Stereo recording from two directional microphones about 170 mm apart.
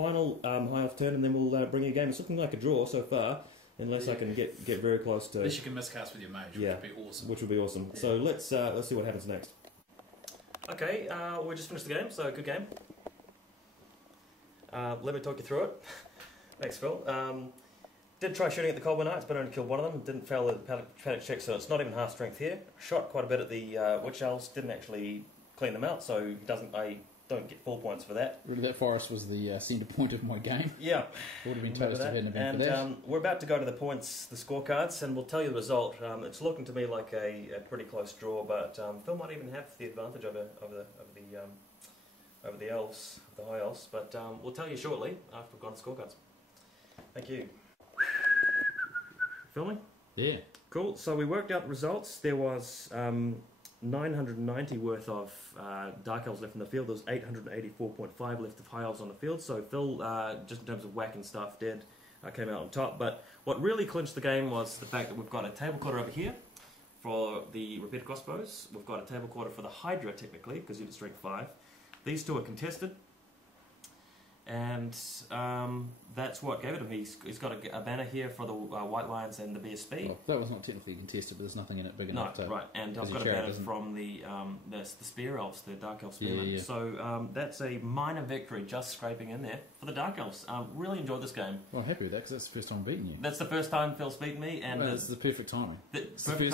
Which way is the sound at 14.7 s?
Centre (ahead or behind).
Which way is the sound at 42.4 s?
Centre (ahead or behind).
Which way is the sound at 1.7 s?
30° right (ahead or behind).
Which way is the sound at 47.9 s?
Centre (ahead or behind).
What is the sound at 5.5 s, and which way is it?
Speech, centre (ahead or behind).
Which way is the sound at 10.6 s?
5° right (ahead or behind).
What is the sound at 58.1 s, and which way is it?
Speech, centre (ahead or behind).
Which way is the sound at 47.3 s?
Centre (ahead or behind).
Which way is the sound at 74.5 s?
Centre (ahead or behind).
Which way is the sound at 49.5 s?
Centre (ahead or behind).